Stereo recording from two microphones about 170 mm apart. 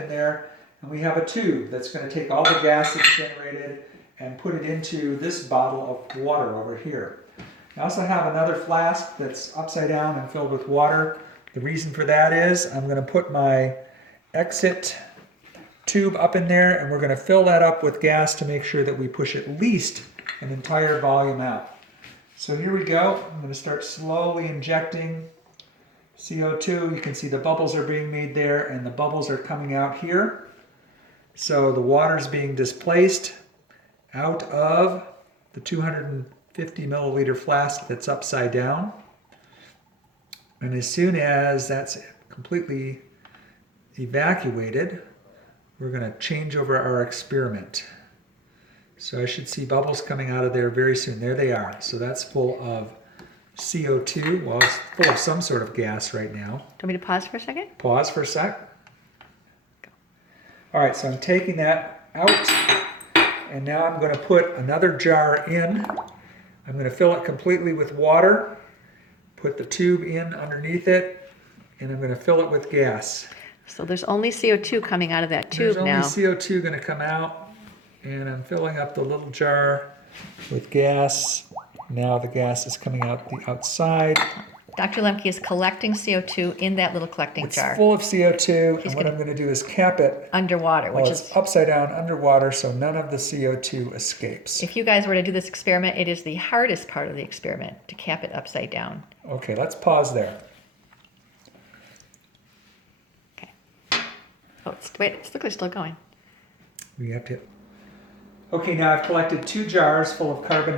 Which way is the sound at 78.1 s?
90° right.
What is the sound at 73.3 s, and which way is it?
Speech, 15° left (ahead or behind).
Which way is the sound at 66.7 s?
85° right.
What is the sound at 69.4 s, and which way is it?
Speech, 90° right.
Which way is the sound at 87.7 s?
60° right (ahead or behind).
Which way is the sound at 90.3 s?
15° left (ahead or behind).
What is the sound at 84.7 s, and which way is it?
Speech, 15° left (ahead or behind).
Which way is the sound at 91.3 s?
55° right (ahead or behind).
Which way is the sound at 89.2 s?
60° right (ahead or behind).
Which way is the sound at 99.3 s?
60° right (ahead or behind).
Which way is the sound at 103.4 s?
15° left (ahead or behind).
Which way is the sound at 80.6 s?
50° right (ahead or behind).